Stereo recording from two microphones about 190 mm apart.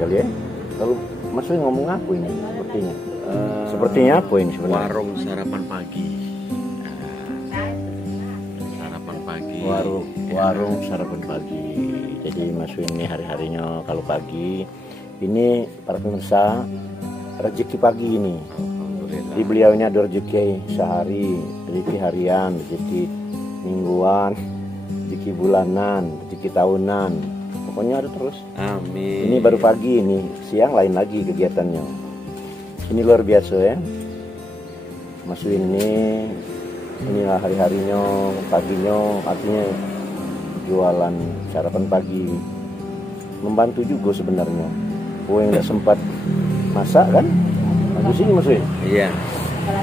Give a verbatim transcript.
Ya, kalau Mas ngomong apa ini sepertinya? Uh, sepertinya apa ini sebenarnya? Warung sarapan pagi. Uh, sarapan pagi. Warung warung sarapan pagi. Jadi Mas ini hari-harinya kalau pagi ini para pemirsa rezeki pagi ini. Jadi beliau ini ada rezeki sehari, rezeki harian, rezeki mingguan, rezeki bulanan, rezeki tahunan. Pokoknya ada terus. Amin. Ini baru pagi ini, siang lain lagi kegiatannya. Ini luar biasa ya. Mas Win ini inilah hari-harinya, paginya, artinya jualan sarapan pagi. Membantu juga sebenarnya. Gue nggak sempat masak kan? Bagus ini Mas Win. Iya.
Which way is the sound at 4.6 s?
5° right (ahead or behind).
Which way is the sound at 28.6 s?
Centre (ahead or behind).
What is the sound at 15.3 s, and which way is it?
Speech, 15° left (ahead or behind).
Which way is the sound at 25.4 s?
15° left (ahead or behind).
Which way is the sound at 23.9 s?
15° left (ahead or behind).